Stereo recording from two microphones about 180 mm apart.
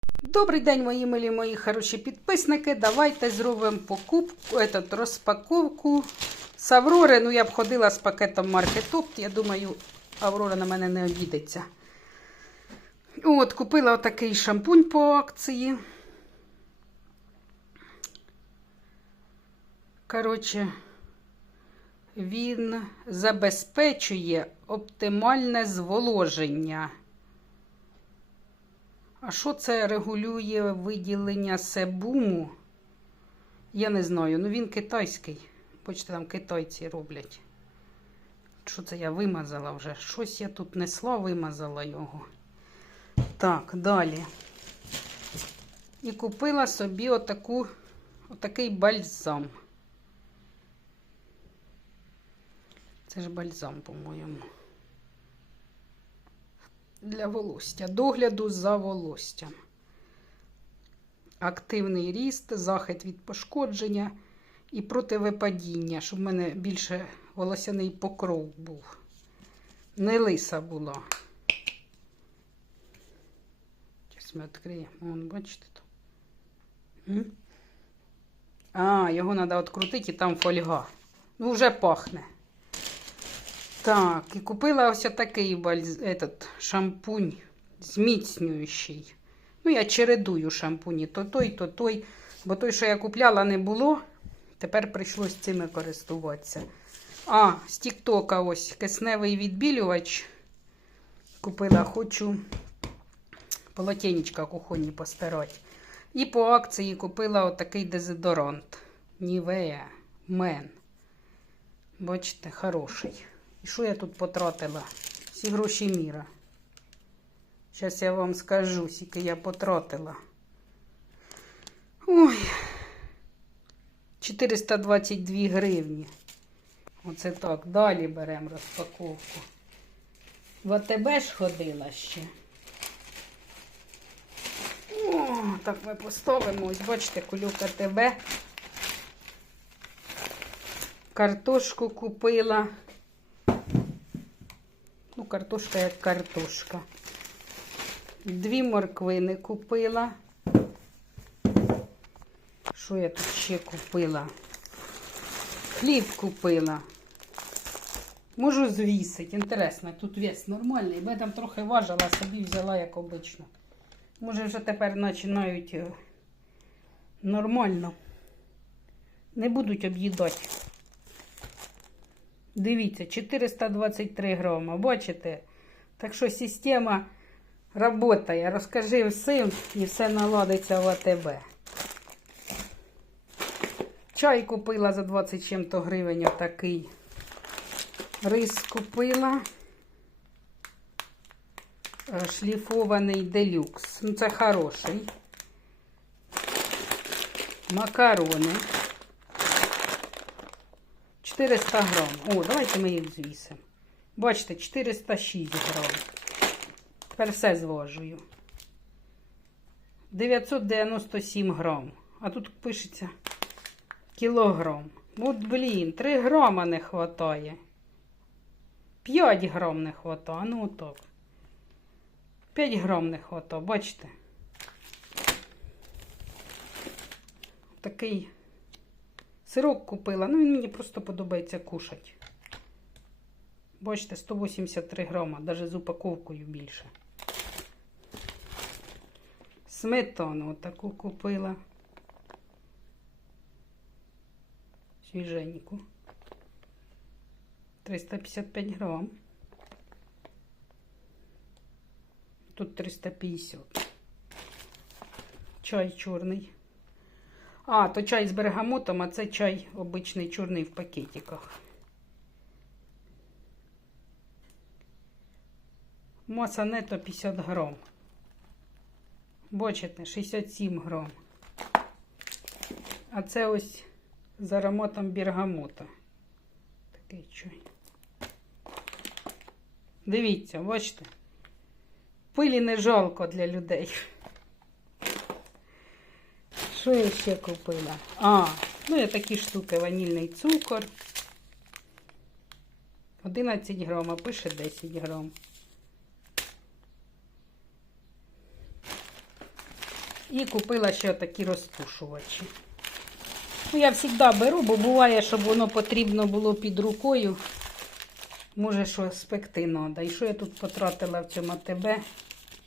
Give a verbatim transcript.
Добрий день, мої милі, мої хороші підписники. Давайте зробимо покупку, этот, розпаковку з Аврори. Ну, я б ходила з пакетом марки Топт. Я думаю, Аврора на мене не обідеться. От, купила отакий шампунь по акції. Коротше, він забезпечує оптимальне зволоження. А що це регулює виділення себуму? Я не знаю. Ну він китайський. Бачите, там китайці роблять. Що це я вимазала вже? Щось я тут несла, вимазала його. Так, далі. І купила собі отаку, отакий бальзам. Це ж бальзам, по-моєму. Для волосся. Догляду за волоссям. Активний ріст, захист від пошкодження і противипадіння, щоб в мене більше волосяний покров був. Не лиса була. Зараз ми відкриємо. Вон, бачите тут? А, його треба відкрутити і там фольга. Ну, вже пахне. Так, і купила ось такий бальз... этот, шампунь зміцнюючий. Ну, я чередую шампуні. То той, то той. Бо той, що я купляла, не було. Тепер прийшлось цими користуватися. А, з тік-тока ось кисневий відбілювач. Купила, хочу полотенечка кухонні постирати. І по акції купила отакий дезодорант. Nivea Men. Бачите, хороший. І що я тут потратила? Всі гроші міра. Зараз я вам скажу, скільки я потратила. Ой. чотириста двадцять дві гривні. Оце так. Далі беремо розпаковку. В АТБ ж ходила ще. О, так ми поставимо. Ось, бачите, кульок АТБ. Картошку купила. Ну, картошка як картошка. Дві морквини купила. Що я тут ще купила? Хліб купила. Можу звісити. Інтересно, тут вес нормальний. Я там трохи важила, собі взяла, як обично. Може, вже тепер починають Нормально. Не будуть об'їдати. Дивіться, чотириста двадцять три грама, бачите? Так що система працює. Розкажи всім і все наладиться в АТБ. Чай купила за двадцять чим-то гривень отакий. Рис купила. Шліфований делюкс. Ну, це хороший. Макарони. чотириста грам. О, давайте ми їх звісимо. Бачите, чотириста шість грам. Тепер все зважую. дев'ятсот дев'яносто сім грам. А тут пишеться кілограм. От, блін, три грама не вистачає. п'ять грам не вистачає. Ну, отак. п'ять грам не вистачає, бачите? Такий сирок купила. Ну, він мені просто подобається кушати. Бачите, сто вісімдесят три грама. Навіть з упаковкою більше. Сметану отаку купила. Свіженьку. триста п'ятдесят п'ять грам. Тут триста п'ятдесят. Чай чорний. А, то чай з бергамотом, а це чай обичний чорний в пакетиках. Маса нето п'ятдесят грам. Бачите, шістдесят сім грам. А це ось з ароматом бергамота. Такий чай. Дивіться, бачите? Пилі не жалко для людей. Що я ще купила? А, ну я такі штуки. Ванільний цукор. одинадцять грам, а пише десять грам. І купила ще такі розпушувачі. Ну, я завжди беру, бо буває, щоб воно потрібно було під рукою. Може, що спекти треба. І що я тут потратила в цьому АТБ?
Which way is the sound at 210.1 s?
5° left (ahead or behind).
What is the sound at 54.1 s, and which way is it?
Speech, 5° left (ahead or behind).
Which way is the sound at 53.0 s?
5° left (ahead or behind).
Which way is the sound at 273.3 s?
10° left (ahead or behind).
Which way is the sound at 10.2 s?
5° left (ahead or behind).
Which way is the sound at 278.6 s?
10° left (ahead or behind).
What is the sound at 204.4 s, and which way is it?
Speech, centre (ahead or behind).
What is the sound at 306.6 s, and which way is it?
Speech, 20° left (ahead or behind).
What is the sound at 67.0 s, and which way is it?
Speech, centre (ahead or behind).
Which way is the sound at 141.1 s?
5° left (ahead or behind).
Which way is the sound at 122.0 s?
5° left (ahead or behind).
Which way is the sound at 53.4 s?
5° left (ahead or behind).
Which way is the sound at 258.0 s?
15° left (ahead or behind).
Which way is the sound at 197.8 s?
10° left (ahead or behind).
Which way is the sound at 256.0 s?
5° left (ahead or behind).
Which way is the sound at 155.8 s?
60° left (ahead or behind).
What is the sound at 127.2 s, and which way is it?
Speech, 10° right (ahead or behind).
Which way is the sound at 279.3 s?
20° left (ahead or behind).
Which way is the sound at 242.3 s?
25° left (ahead or behind).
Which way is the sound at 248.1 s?
5° left (ahead or behind).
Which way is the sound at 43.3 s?
15° left (ahead or behind).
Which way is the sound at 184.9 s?
15° left (ahead or behind).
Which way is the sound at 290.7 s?
5° left (ahead or behind).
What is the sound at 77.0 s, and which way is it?
Speech, 5° left (ahead or behind).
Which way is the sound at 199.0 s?
15° left (ahead or behind).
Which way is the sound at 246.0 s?
Centre (ahead or behind).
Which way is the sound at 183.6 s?
10° left (ahead or behind).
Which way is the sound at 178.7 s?
15° left (ahead or behind).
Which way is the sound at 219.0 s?
5° left (ahead or behind).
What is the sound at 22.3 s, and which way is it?
A woman's voice, 10° left (ahead or behind).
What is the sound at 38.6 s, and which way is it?
A woman's voice, 10° left (ahead or behind).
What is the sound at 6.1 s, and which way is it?
Speech, 15° left (ahead or behind).